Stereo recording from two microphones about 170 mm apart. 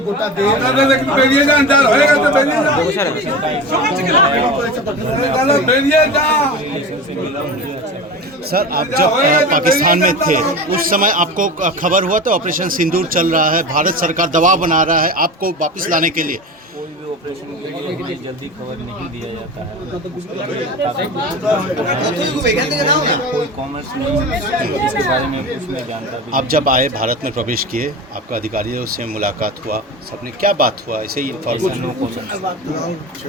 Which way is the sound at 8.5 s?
60° right (ahead or behind).